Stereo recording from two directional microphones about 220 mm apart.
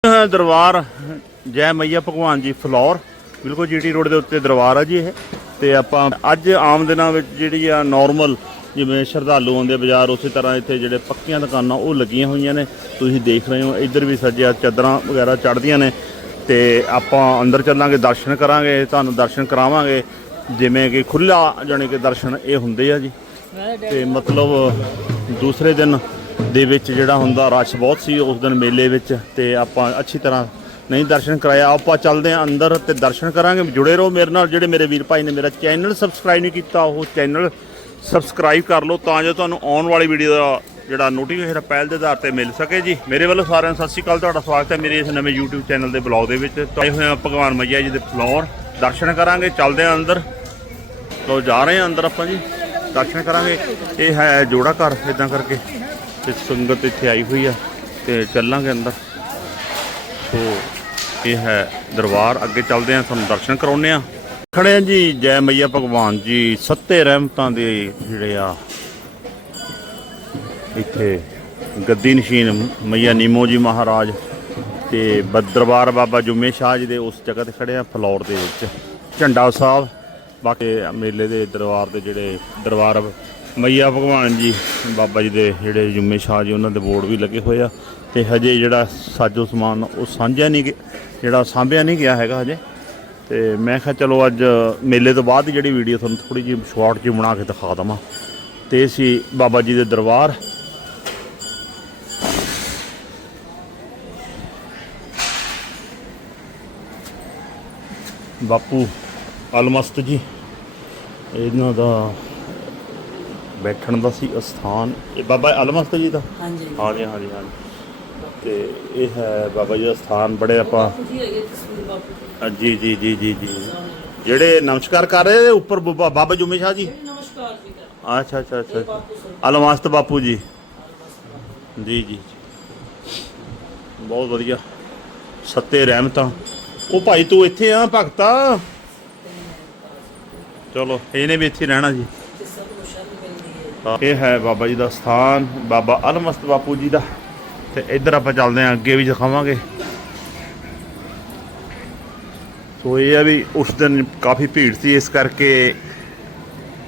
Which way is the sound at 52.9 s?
15° right (ahead or behind).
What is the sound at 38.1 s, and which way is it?
Speech, centre (ahead or behind).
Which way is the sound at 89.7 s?
20° left (ahead or behind).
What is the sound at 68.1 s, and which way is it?
Speech, 15° left (ahead or behind).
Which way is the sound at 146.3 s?
10° right (ahead or behind).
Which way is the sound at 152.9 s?
15° right (ahead or behind).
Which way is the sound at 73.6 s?
15° left (ahead or behind).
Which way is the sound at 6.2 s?
10° left (ahead or behind).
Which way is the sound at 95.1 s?
15° left (ahead or behind).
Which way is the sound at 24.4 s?
25° left (ahead or behind).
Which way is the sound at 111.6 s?
30° left (ahead or behind).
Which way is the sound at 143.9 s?
5° left (ahead or behind).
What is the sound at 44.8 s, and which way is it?
Speech, 5° right (ahead or behind).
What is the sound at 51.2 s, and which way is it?
Speech, 5° right (ahead or behind).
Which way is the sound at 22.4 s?
10° left (ahead or behind).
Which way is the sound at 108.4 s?
25° left (ahead or behind).